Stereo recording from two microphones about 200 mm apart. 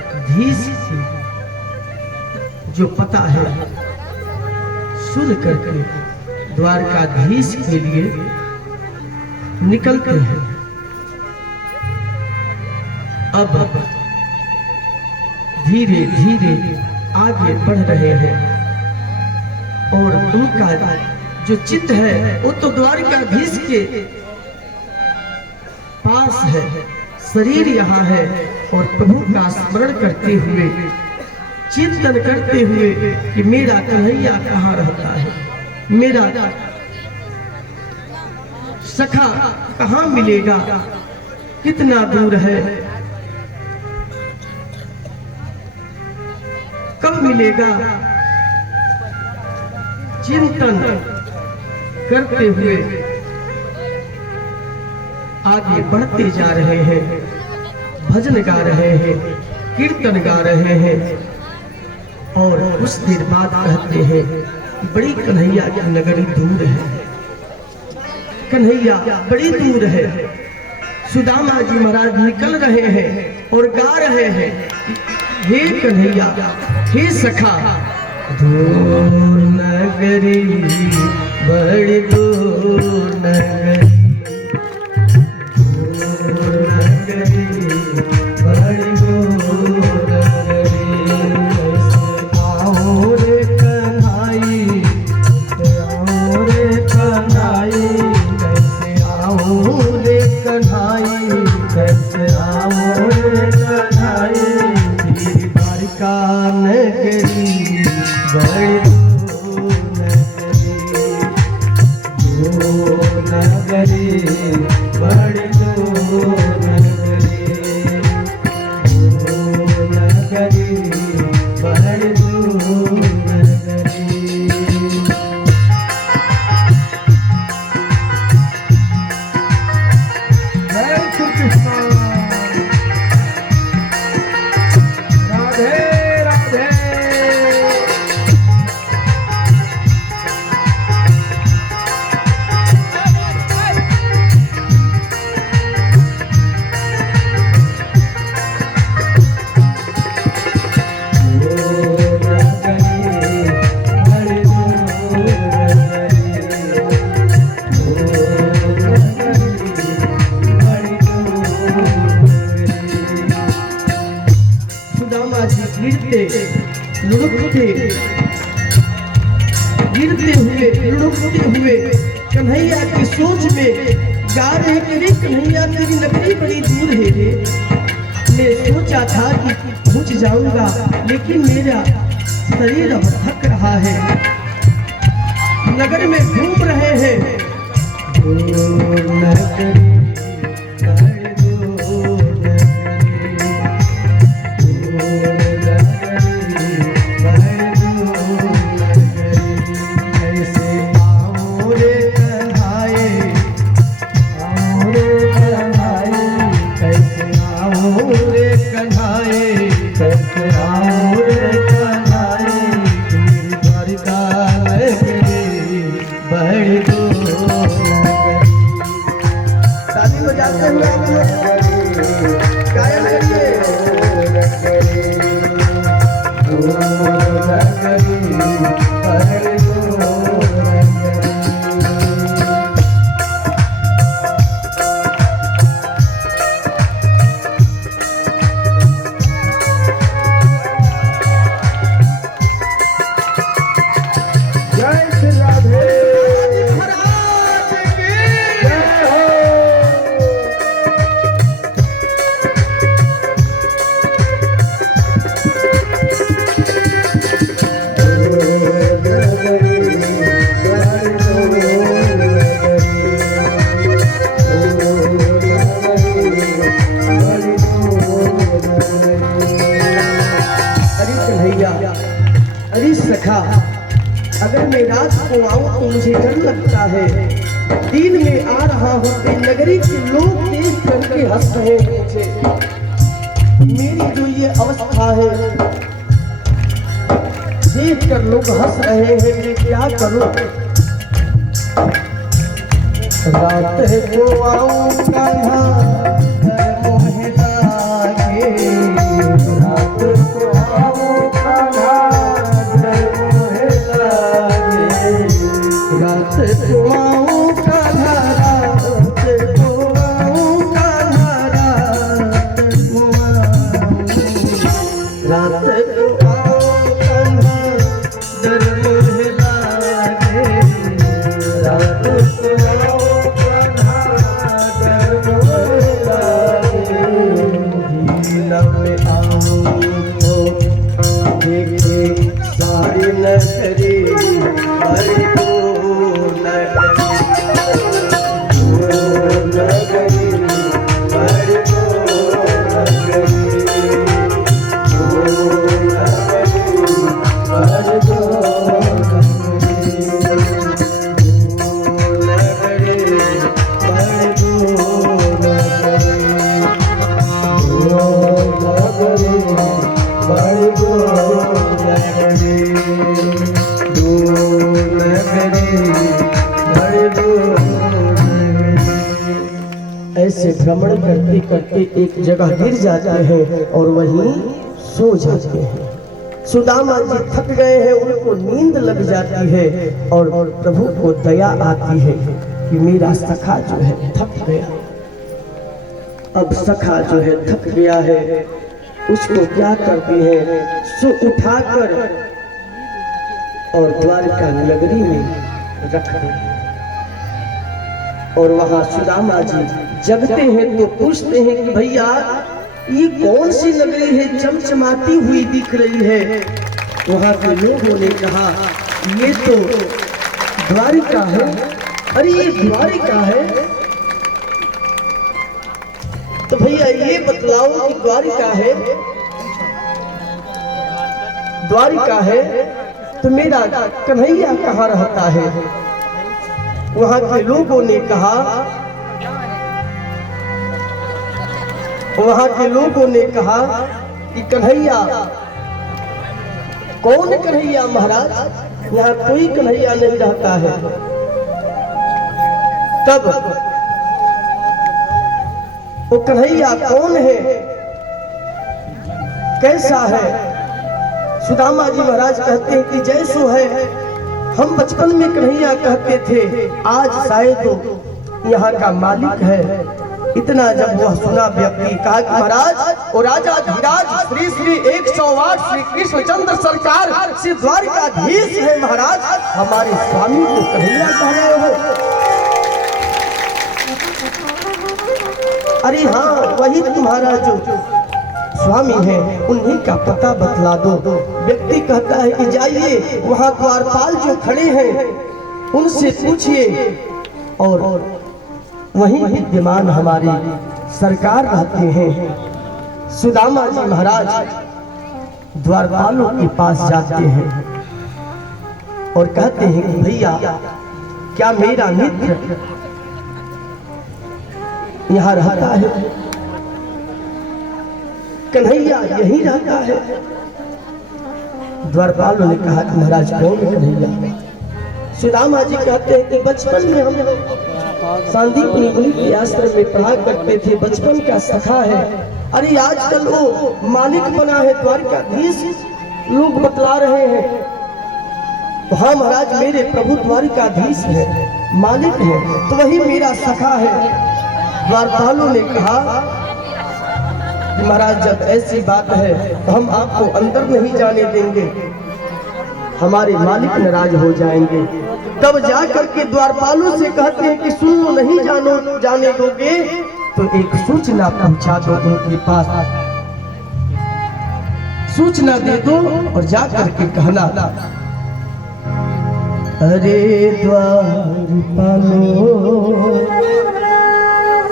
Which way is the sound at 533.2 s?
20° left (ahead or behind).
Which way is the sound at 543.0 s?
15° left (ahead or behind).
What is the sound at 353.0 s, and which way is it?
Music, 50° left (ahead or behind).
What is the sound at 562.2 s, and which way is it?
Music, 40° left (ahead or behind).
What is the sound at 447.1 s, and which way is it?
Music, 15° left (ahead or behind).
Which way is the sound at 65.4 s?
55° left (ahead or behind).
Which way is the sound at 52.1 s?
55° left (ahead or behind).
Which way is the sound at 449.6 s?
15° left (ahead or behind).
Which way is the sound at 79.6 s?
55° left (ahead or behind).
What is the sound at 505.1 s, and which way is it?
A man's voice, 15° left (ahead or behind).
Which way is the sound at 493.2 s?
15° left (ahead or behind).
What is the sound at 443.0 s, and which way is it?
A man's voice, 25° left (ahead or behind).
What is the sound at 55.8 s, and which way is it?
A man's voice, 50° left (ahead or behind).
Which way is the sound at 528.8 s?
30° left (ahead or behind).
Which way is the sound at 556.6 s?
25° right (ahead or behind).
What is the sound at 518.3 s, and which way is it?
Speech, 25° left (ahead or behind).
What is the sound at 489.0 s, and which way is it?
A woman's voice, 15° left (ahead or behind).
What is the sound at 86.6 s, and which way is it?
Music, 50° left (ahead or behind).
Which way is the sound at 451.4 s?
15° left (ahead or behind).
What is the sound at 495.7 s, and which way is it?
A man's voice, 10° left (ahead or behind).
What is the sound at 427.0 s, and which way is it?
Speech, 15° left (ahead or behind).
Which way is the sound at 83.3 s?
55° left (ahead or behind).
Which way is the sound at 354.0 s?
35° left (ahead or behind).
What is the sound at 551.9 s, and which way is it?
Speech, 15° right (ahead or behind).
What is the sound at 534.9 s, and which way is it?
A man's voice, 20° left (ahead or behind).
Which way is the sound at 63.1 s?
50° left (ahead or behind).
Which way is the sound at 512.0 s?
10° left (ahead or behind).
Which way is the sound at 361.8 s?
40° left (ahead or behind).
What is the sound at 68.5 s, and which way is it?
A man's voice, 50° left (ahead or behind).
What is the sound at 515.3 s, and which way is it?
Speech, 25° left (ahead or behind).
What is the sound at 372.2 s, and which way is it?
Speech, 20° left (ahead or behind).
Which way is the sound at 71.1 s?
50° left (ahead or behind).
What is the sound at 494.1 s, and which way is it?
Speech, 15° left (ahead or behind).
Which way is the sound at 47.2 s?
50° left (ahead or behind).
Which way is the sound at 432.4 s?
15° left (ahead or behind).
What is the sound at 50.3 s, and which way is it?
A man's voice, 55° left (ahead or behind).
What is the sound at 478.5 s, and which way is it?
A woman's voice, 15° left (ahead or behind).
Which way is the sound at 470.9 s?
15° left (ahead or behind).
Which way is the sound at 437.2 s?
20° left (ahead or behind).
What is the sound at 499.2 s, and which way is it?
A man's voice, 10° left (ahead or behind).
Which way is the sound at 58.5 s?
50° left (ahead or behind).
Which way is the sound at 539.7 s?
20° left (ahead or behind).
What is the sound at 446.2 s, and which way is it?
Speech, 15° left (ahead or behind).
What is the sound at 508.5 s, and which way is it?
Speech, 35° left (ahead or behind).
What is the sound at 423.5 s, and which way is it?
Speech, 15° left (ahead or behind).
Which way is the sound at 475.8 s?
15° left (ahead or behind).